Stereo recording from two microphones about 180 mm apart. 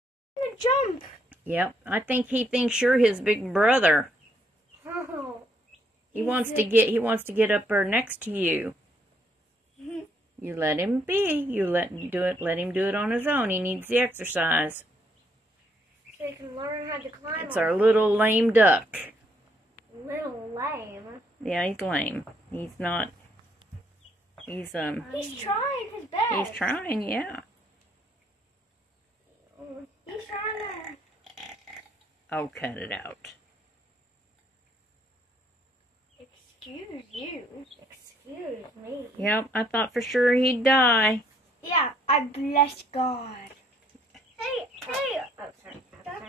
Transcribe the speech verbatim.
I'm gonna jump. Yep, I think he thinks you're his big brother. Oh, he wants to get he wants to get up there next to you. You let him be. You let him do it. Let him do it on his own. He needs the exercise. So he can learn how to climb. It's our little lame duck. Little lame. Yeah, he's lame. He's not. He's um. He's trying his best. He's trying, yeah. He's trying to. I'll cut it out. Excuse you. Excuse me. Yep, I thought for sure he'd die. Yeah, I bless God. Hey, hey. Oh, sorry.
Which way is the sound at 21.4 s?
5° left (ahead or behind).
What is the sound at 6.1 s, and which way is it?
Speech, 10° right (ahead or behind).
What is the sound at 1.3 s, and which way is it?
A woman's voice, 10° right (ahead or behind).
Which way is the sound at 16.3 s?
20° right (ahead or behind).